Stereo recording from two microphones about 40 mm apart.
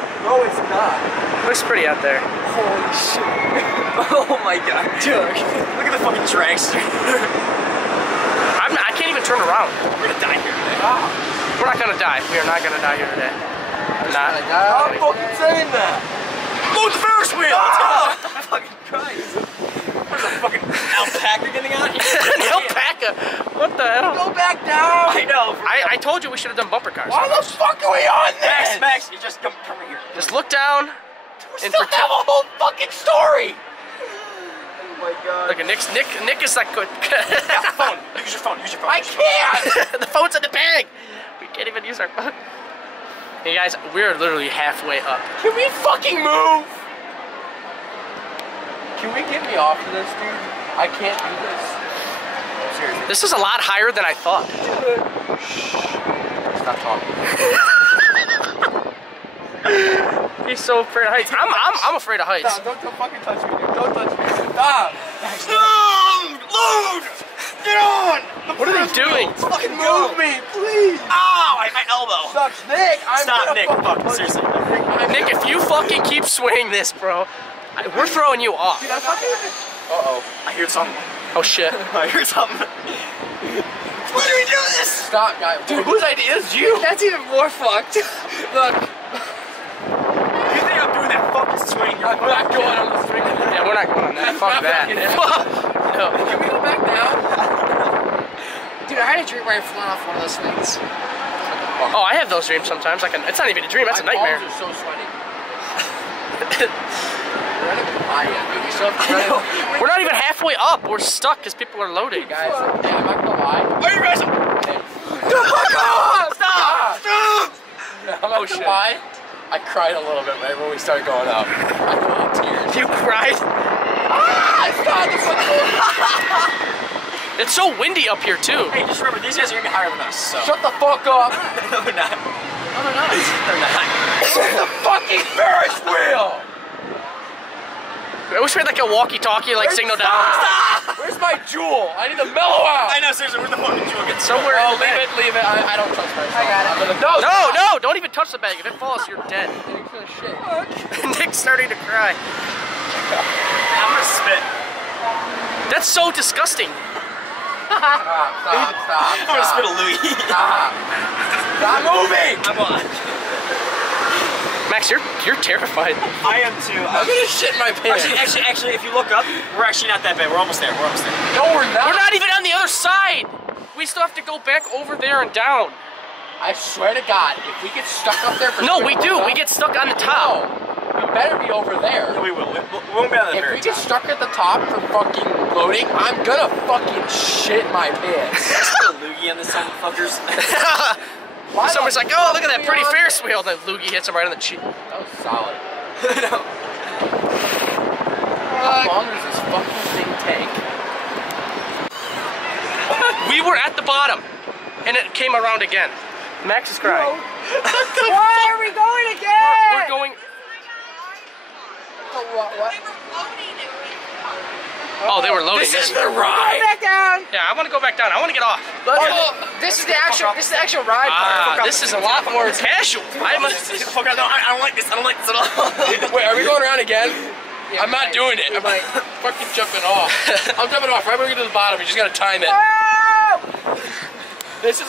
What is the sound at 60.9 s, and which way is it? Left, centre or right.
Speech, left.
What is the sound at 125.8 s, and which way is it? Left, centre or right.
Speech, left.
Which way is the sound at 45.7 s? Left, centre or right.
Right.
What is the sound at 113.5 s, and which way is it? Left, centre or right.
Speech, right.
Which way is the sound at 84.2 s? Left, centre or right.
Centre.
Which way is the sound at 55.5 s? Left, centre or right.
Centre.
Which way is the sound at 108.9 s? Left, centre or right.
Left.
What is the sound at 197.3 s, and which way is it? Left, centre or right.
Wind noise, left.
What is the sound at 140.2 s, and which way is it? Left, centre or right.
Speech, right.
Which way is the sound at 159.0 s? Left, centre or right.
Centre.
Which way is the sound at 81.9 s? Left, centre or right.
Left.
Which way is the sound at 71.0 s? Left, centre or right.
Centre.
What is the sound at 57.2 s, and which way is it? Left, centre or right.
Wheeze, right.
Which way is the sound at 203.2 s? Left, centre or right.
Centre.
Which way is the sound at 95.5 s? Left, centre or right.
Centre.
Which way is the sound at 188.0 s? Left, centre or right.
Centre.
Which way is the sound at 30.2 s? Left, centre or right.
Right.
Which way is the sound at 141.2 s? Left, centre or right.
Right.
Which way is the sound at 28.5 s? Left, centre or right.
Left.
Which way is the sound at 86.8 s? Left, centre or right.
Left.